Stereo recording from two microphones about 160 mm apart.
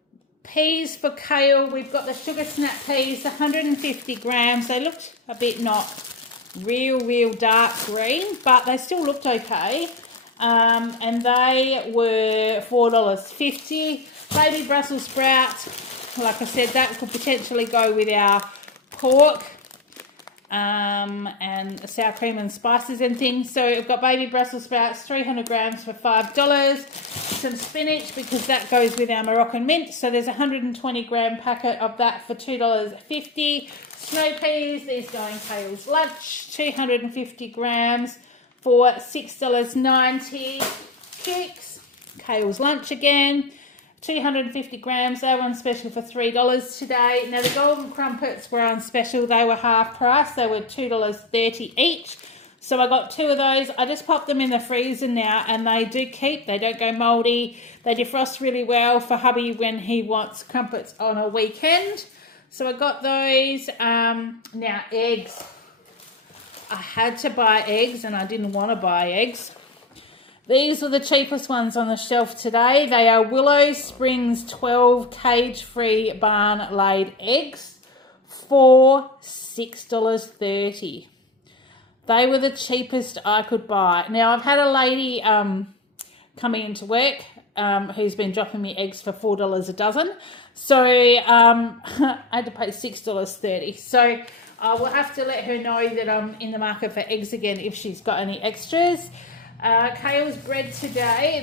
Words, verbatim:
Peas for kale, we've got the Sugar Snap peas, one hundred fifty grams. They looked a bit not real, real dark green, but they still looked okay. Um, and they were four dollars fifty. Baby Brussels sprouts, like I said, that could potentially go with our pork um, and sour cream and spices and things. So I've got baby Brussels sprouts, three hundred grams for five dollars. Some spinach, because that goes with our Moroccan mint. So there's a one hundred twenty gram packet of that for two dollars fifty. Snow peas, these going Kale's Lunch, two hundred fifty grams for six dollars ninety. Kicks, Kale's Lunch again, two hundred fifty grams. They were on special for three dollars today. Now the golden crumpets were on special. They were half price. They were two dollars thirty each. So I got two of those. I just popped them in the freezer now, and they do keep. They don't go mouldy. They defrost really well for hubby when he wants crumpets on a weekend. So I got those. Um, now eggs. I had to buy eggs, and I didn't want to buy eggs. These are the cheapest ones on the shelf today. They are Willow Springs twelve cage-free barn-laid eggs for six dollars thirty. They were the cheapest I could buy. Now, I've had a lady um, coming into work um, who's been dropping me eggs for four dollars a dozen. So um, I had to pay six dollars thirty. So I will have to let her know that I'm in the market for eggs again if she's got any extras. Uh, Kale's bread today.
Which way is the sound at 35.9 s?
55° left (ahead or behind).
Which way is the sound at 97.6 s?
50° left (ahead or behind).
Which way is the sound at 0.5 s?
60° left (ahead or behind).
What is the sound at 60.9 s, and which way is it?
Speech, 70° left (ahead or behind).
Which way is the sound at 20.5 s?
55° left (ahead or behind).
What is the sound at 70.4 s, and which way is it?
A woman's voice, 35° left (ahead or behind).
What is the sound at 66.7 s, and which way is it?
A woman's voice, 60° left (ahead or behind).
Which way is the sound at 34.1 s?
70° left (ahead or behind).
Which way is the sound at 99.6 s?
70° left (ahead or behind).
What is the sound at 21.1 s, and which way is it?
A woman's voice, 55° left (ahead or behind).